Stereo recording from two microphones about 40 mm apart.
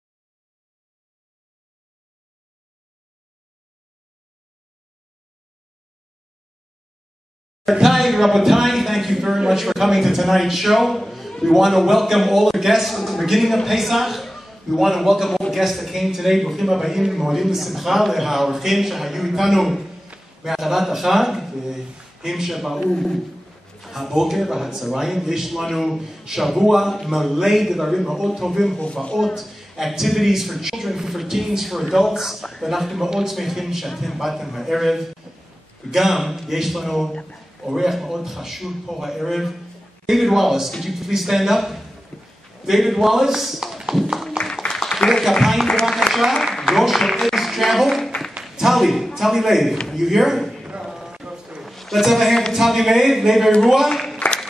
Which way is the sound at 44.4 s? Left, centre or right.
Centre.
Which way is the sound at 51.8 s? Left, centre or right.
Centre.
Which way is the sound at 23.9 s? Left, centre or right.
Centre.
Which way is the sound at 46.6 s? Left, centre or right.
Centre.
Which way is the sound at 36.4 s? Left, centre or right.
Centre.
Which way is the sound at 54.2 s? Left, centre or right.
Left.